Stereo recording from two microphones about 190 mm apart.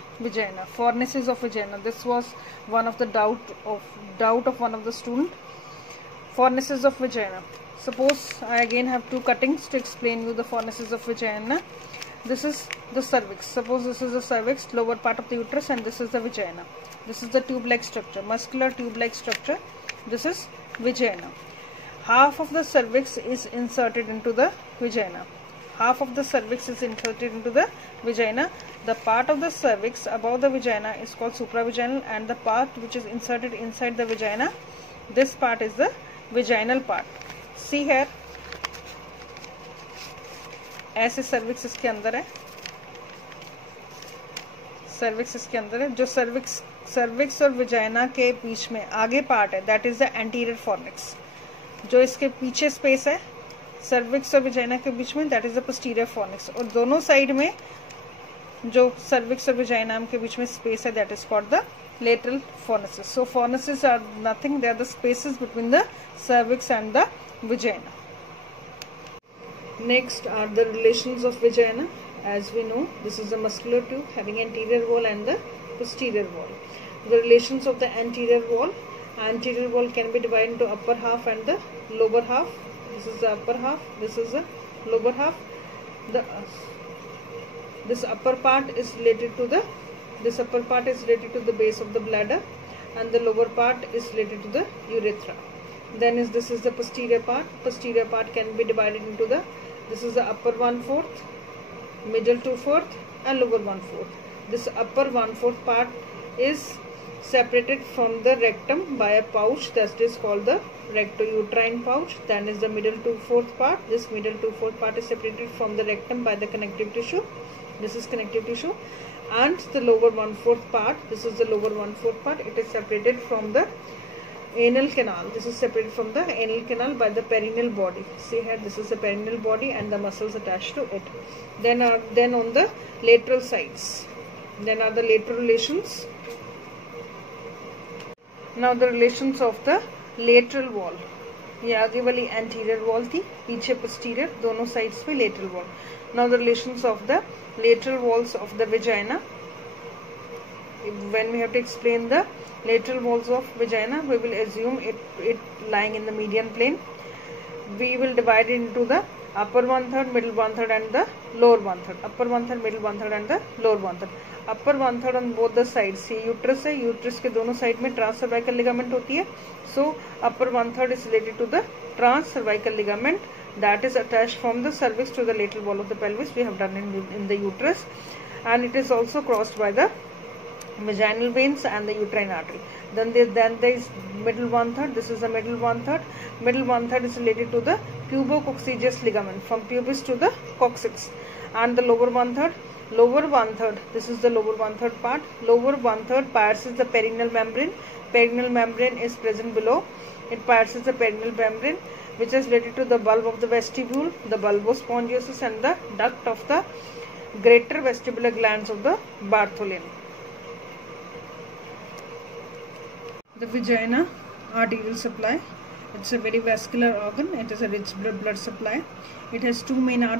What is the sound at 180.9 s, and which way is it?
Speech, 10° right (ahead or behind).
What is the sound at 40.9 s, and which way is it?
A woman's voice, 30° left (ahead or behind).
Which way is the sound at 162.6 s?
10° right (ahead or behind).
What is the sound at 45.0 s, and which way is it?
Speech, 30° left (ahead or behind).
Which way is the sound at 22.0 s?
25° left (ahead or behind).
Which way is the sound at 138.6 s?
10° right (ahead or behind).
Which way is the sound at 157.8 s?
15° right (ahead or behind).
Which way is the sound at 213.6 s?
40° right (ahead or behind).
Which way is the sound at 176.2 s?
10° right (ahead or behind).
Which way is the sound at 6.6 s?
20° left (ahead or behind).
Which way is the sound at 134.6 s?
35° right (ahead or behind).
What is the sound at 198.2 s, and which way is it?
A woman's voice, 10° right (ahead or behind).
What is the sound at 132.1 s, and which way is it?
A woman's voice, 30° right (ahead or behind).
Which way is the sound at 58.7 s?
35° left (ahead or behind).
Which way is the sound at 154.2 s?
10° right (ahead or behind).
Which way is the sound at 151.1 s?
10° right (ahead or behind).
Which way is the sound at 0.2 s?
25° left (ahead or behind).